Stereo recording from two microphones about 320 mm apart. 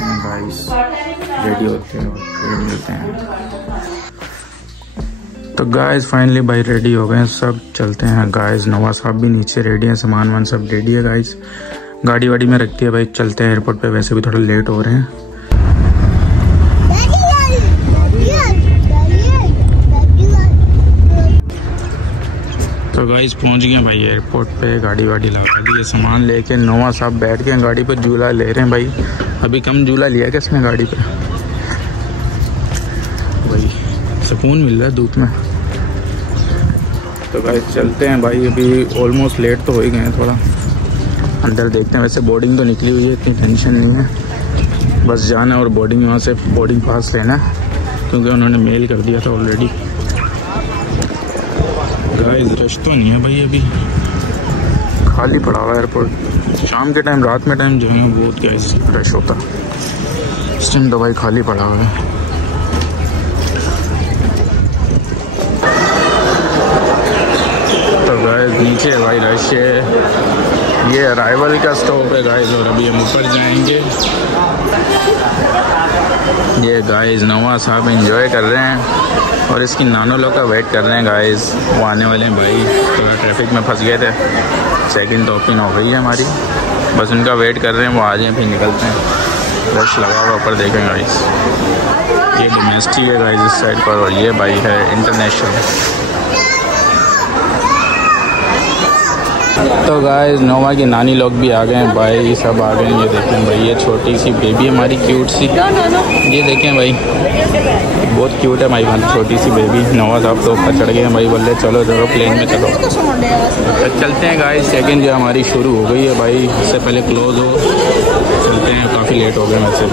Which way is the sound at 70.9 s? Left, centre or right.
Centre.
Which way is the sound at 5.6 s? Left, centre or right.
Centre.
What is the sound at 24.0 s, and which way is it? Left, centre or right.
Speech, centre.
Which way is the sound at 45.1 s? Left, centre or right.
Centre.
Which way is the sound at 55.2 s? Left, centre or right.
Centre.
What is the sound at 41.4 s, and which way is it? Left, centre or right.
Speech, centre.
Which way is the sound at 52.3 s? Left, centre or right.
Left.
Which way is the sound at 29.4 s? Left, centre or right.
Centre.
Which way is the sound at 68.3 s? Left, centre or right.
Centre.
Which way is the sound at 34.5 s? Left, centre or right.
Centre.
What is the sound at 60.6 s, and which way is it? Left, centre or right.
Speech, centre.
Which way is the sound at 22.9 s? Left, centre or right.
Centre.